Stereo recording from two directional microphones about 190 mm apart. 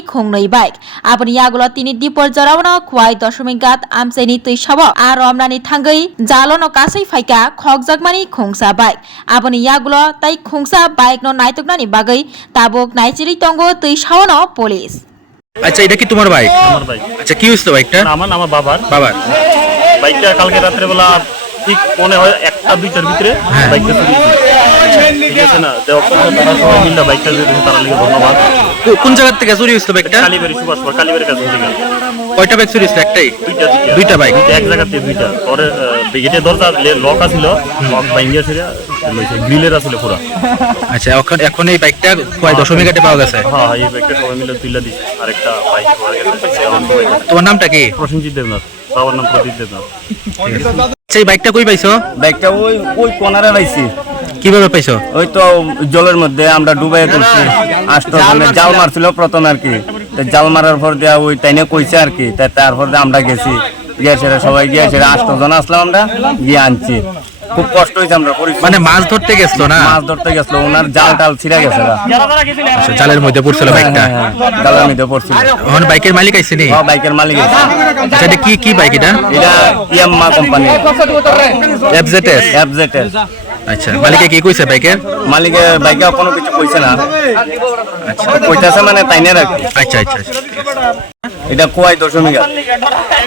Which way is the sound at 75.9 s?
10° left (ahead or behind).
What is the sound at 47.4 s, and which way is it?
A man's voice, 5° left (ahead or behind).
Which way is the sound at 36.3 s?
5° left (ahead or behind).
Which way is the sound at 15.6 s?
5° left (ahead or behind).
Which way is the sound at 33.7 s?
35° right (ahead or behind).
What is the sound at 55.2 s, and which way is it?
A man's voice, 15° left (ahead or behind).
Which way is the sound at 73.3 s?
5° left (ahead or behind).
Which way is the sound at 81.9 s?
10° left (ahead or behind).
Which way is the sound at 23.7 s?
35° right (ahead or behind).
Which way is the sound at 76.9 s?
25° left (ahead or behind).